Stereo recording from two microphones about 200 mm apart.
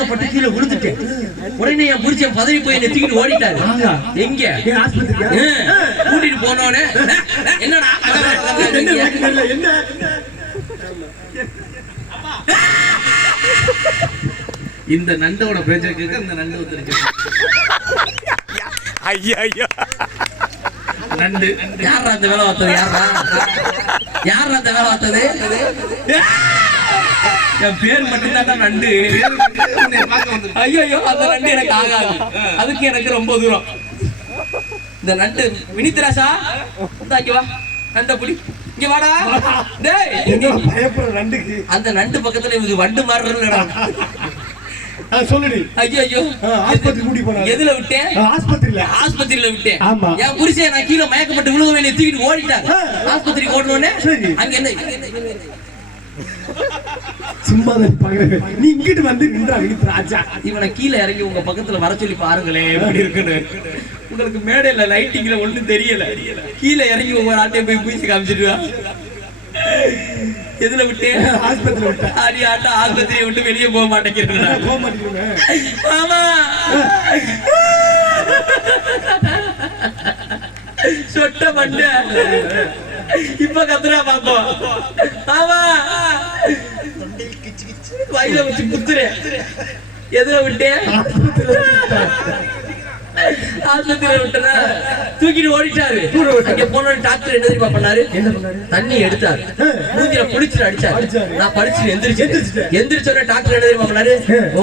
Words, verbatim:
பட்டு கீழே விழுந்துட்டேன். உடனே என் புருஷன் பதவி போய் என்ன தூக்கிட்டு ஓடிட்டாரு. எங்க கூட்டிட்டு போனோடனே என்னடா என்ன இந்த நண்டோட பேச்ச கேட்க அந்த நண்டு வந்துருக்கு. ஐயா ஐயா நண்டு யாரா அந்த வேலை பார்த்தது? யாரா யாரா அந்த வேலை பார்த்தது? என் பேர் மட்டும்தான் நண்டு. ஐயோ அந்த நண்டு எனக்கு ஆகாது, அதுக்கு எனக்கு ரொம்ப தூரம். இந்த நண்டு வினித்ராசா இங்க வா, நண்ட புடி இங்க வாடா. அந்த நண்டு பக்கத்துல இது வண்டு மாறுறா. சொல்லுடி. ஐயோ ஐயோ ஆஸ்பத்திரி கூட்டி போனா. எதுல விட்டேன்? ஆஸ்பத்திரியில. ஆஸ்பத்திரியில விட்டேன். என் புருஷன் நான் கீழே மயக்கப்பட்டு விழுக வேண்டிய தூக்கிட்டு ஓடிட்டாங்க. ஆஸ்பத்திரிக்கு ஓடனோடனே அங்க என்ன சிம்பாதன் பாக்குறேன். நீ இங்கிட்டு வந்து நின்றா ராஜா. இவனை கீழே இறங்கி உங்க பக்கத்துல வர சொல்லி பாருங்களேன் எப்படி இருக்குன்னு. உங்களுக்கு மேடையில லைட்டிங்ல ஒண்ணும் தெரியல. கீழே இறங்கி ஒவ்வொரு ஆட்டையும் போய் பூசி காமிச்சிடுவா. எதுல விட்டு? ஆஸ்பத்திரி விட்டு. அடி ஆட்டா ஆஸ்பத்திரியை விட்டு வெளியே போக மாட்டேங்கிறேன். போக மாட்டேங்கிறேன். ஆமா சொட்ட மண்ட இப்ப கத்துறா பாப்போம். ஆமா வயல வச்சு குத்துறேன். எதுல விட்டு? ஆஸ்பத்திரியில விட்டனா தூக்கிட்டு ஓடிட்டாரு. அங்க போன டாக்டர் என்ன தெரியுமா பண்ணாரு? தண்ணி எடுத்தாரு, மூஞ்சில புடிச்சு அடிச்சாரு. நான் படிச்சு எந்திரிச்சு எந்திரிச்சோட டாக்டர் என்ன தெரியுமா பண்ணாரு?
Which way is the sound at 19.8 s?
10° left (ahead or behind).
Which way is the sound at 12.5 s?
50° left (ahead or behind).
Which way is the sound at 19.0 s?
10° left (ahead or behind).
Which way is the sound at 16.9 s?
5° left (ahead or behind).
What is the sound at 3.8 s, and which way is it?
Speech, 45° left (ahead or behind).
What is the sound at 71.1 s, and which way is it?
A man's voice, 50° left (ahead or behind).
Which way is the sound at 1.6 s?
45° left (ahead or behind).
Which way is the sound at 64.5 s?
45° left (ahead or behind).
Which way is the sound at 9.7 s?
50° left (ahead or behind).